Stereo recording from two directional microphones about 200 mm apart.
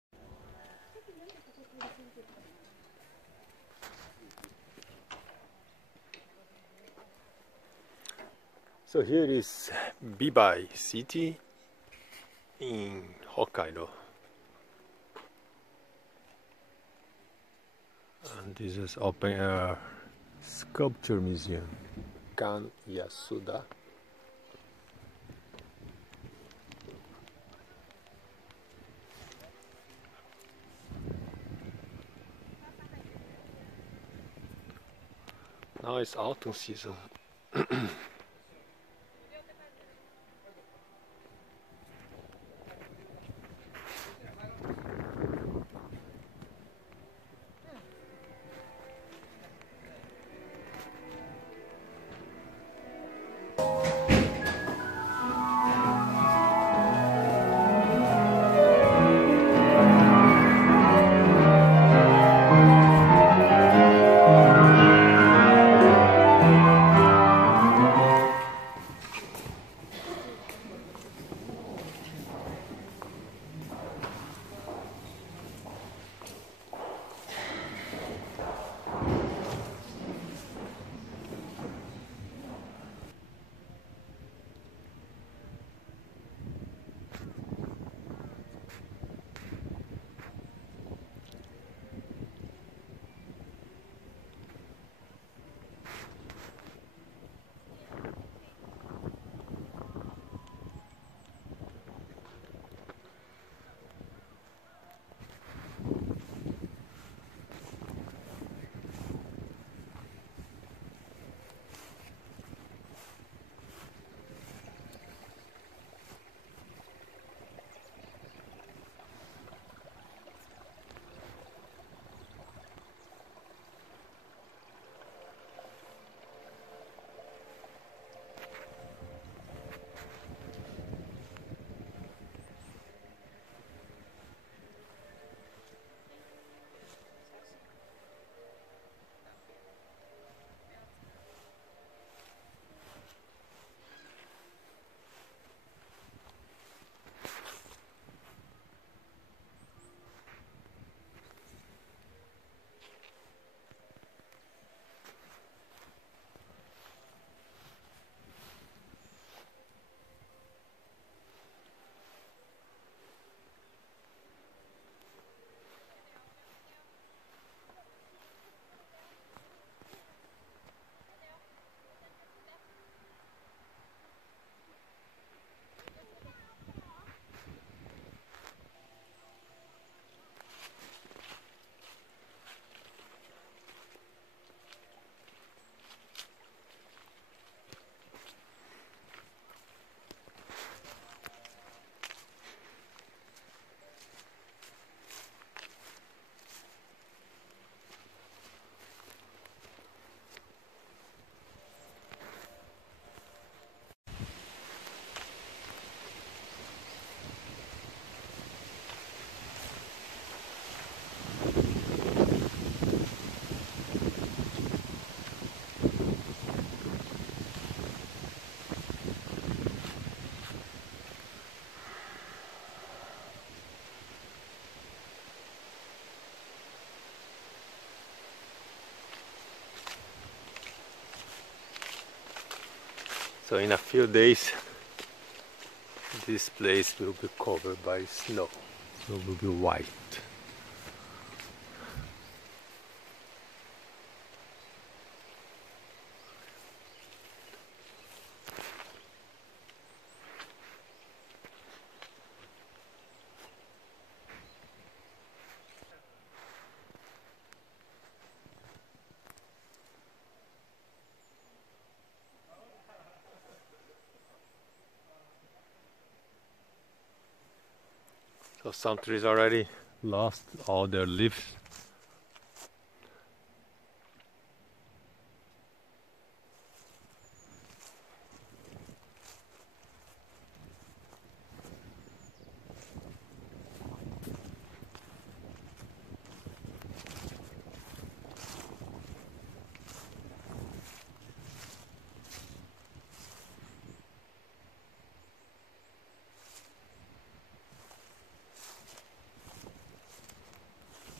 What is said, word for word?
So here is Bibai City in Hokkaido, and this is open air sculpture museum, Gan Yasuda. Now it's autumn season. So in a few days this place will be covered by snow, so it will be white. So some trees already lost all their leaves.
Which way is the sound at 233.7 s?
15° right (ahead or behind).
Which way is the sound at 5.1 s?
35° left (ahead or behind).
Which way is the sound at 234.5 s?
Centre (ahead or behind).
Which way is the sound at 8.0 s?
5° left (ahead or behind).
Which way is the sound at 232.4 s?
5° right (ahead or behind).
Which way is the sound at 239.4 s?
10° left (ahead or behind).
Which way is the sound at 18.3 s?
Centre (ahead or behind).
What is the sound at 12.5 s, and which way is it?
Speech, centre (ahead or behind).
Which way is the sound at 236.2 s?
5° left (ahead or behind).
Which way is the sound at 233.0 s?
Centre (ahead or behind).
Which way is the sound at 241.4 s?
5° left (ahead or behind).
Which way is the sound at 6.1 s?
50° left (ahead or behind).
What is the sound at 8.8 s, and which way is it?
Speech, 20° left (ahead or behind).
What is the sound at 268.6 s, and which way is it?
Speech, centre (ahead or behind).